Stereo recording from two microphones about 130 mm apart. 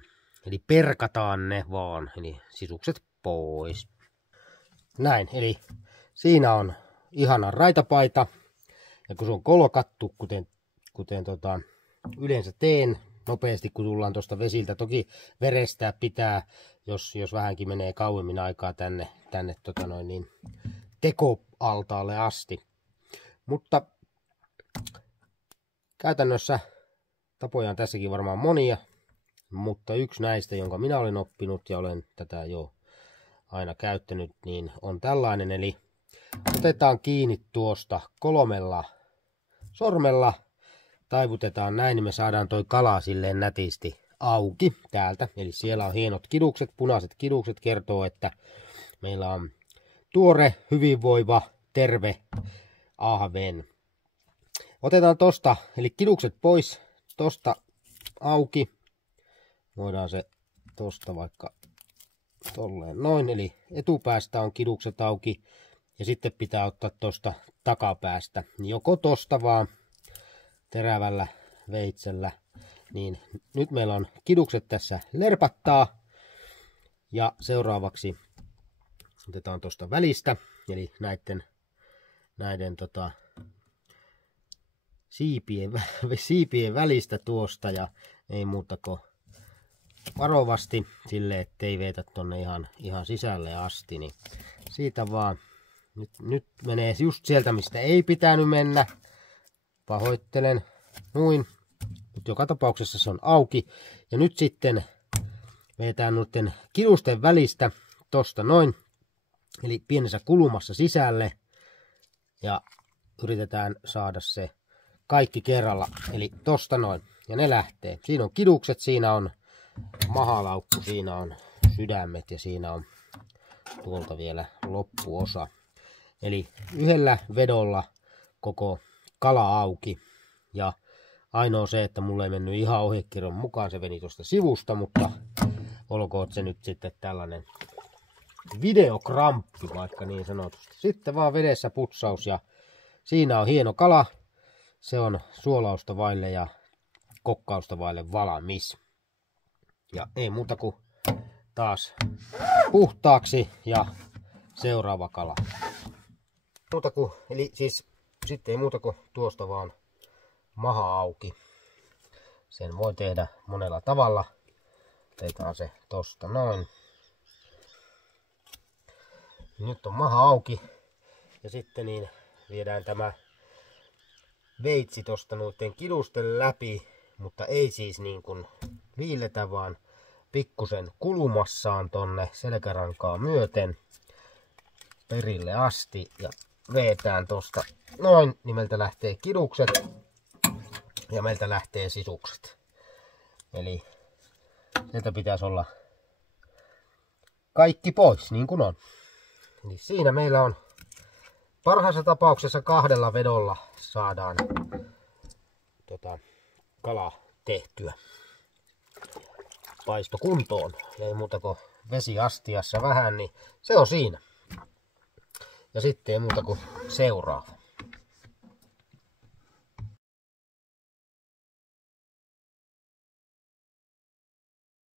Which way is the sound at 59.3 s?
45° left (ahead or behind).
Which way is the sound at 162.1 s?
40° left (ahead or behind).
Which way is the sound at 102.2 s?
45° left (ahead or behind).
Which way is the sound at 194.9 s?
40° left (ahead or behind).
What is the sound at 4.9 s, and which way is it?
Speech, 35° left (ahead or behind).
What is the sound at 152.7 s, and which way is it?
Speech, 45° left (ahead or behind).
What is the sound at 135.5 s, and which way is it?
Speech, 40° left (ahead or behind).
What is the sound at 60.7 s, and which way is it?
Speech, 45° left (ahead or behind).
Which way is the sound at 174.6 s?
60° left (ahead or behind).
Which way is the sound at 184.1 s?
10° left (ahead or behind).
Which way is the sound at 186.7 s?
50° left (ahead or behind).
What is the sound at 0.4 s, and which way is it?
Speech, 5° left (ahead or behind).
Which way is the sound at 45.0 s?
45° left (ahead or behind).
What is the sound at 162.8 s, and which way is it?
Speech, 40° left (ahead or behind).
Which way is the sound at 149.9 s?
35° left (ahead or behind).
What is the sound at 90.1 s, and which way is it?
Speech, 50° left (ahead or behind).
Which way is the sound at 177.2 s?
55° left (ahead or behind).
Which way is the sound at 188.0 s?
40° left (ahead or behind).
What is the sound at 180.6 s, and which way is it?
Speech, 50° left (ahead or behind).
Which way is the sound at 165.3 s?
40° left (ahead or behind).